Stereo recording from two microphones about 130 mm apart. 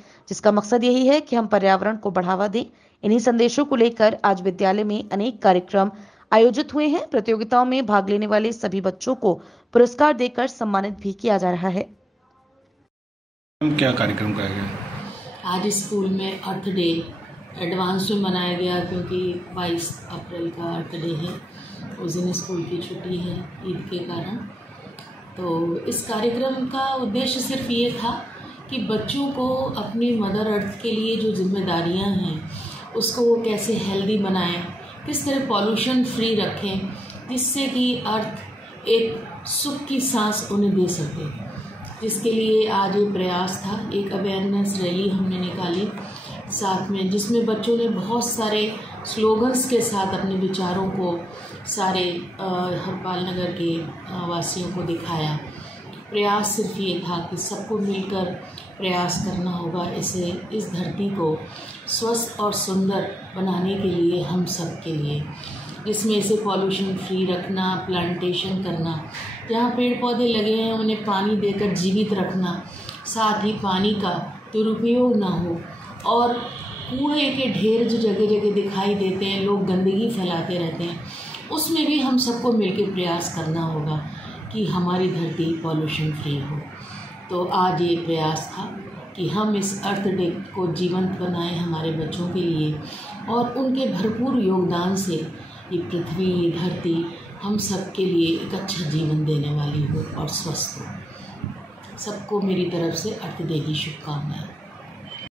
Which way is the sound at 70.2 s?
5° left (ahead or behind).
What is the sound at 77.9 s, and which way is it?
A woman's voice, 5° left (ahead or behind).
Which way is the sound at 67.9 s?
55° left (ahead or behind).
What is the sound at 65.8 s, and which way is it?
A woman's voice, 10° left (ahead or behind).